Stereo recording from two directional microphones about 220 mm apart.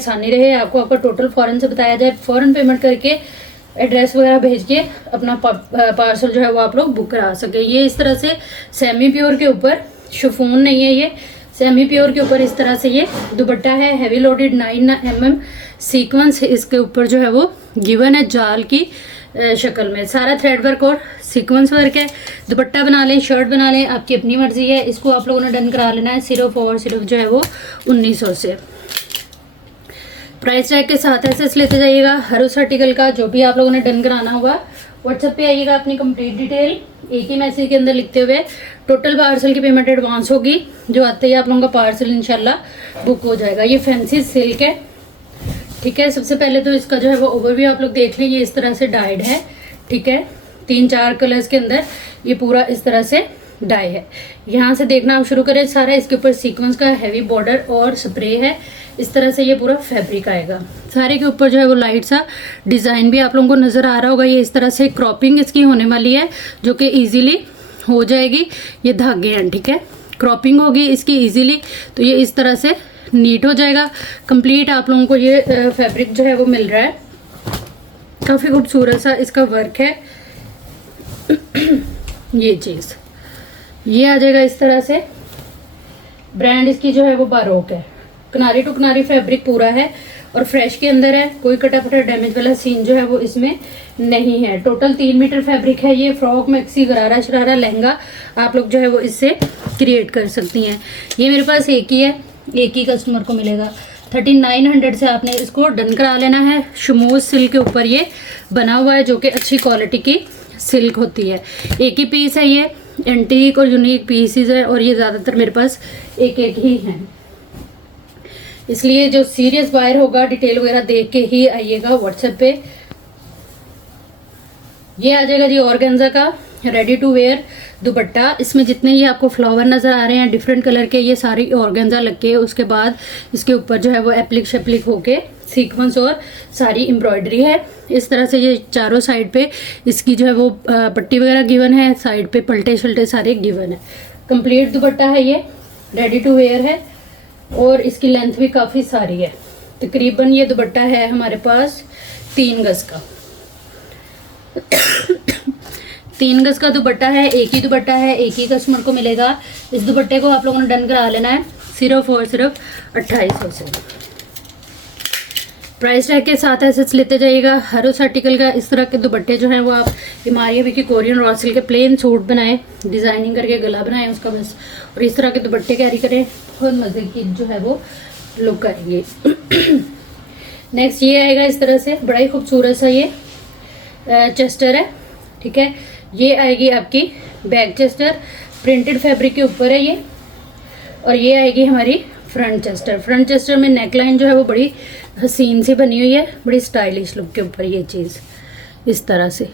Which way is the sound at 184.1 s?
45° right (ahead or behind).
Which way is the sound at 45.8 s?
50° right (ahead or behind).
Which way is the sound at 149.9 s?
50° right (ahead or behind).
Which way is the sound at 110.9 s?
50° right (ahead or behind).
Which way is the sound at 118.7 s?
50° right (ahead or behind).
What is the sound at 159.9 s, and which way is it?
A woman's voice, 35° right (ahead or behind).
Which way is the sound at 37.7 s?
50° right (ahead or behind).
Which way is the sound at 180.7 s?
45° right (ahead or behind).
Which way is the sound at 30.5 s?
55° right (ahead or behind).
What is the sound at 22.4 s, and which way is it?
Speech, 50° right (ahead or behind).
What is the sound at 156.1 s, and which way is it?
Speech, 55° right (ahead or behind).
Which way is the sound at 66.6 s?
55° right (ahead or behind).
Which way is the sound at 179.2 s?
45° right (ahead or behind).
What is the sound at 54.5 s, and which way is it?
A woman's voice, 45° right (ahead or behind).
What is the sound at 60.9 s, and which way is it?
A woman's voice, 55° right (ahead or behind).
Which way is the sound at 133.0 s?
55° right (ahead or behind).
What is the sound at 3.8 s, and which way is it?
A woman's voice, 45° right (ahead or behind).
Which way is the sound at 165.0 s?
35° right (ahead or behind).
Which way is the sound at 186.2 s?
50° right (ahead or behind).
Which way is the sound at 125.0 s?
45° right (ahead or behind).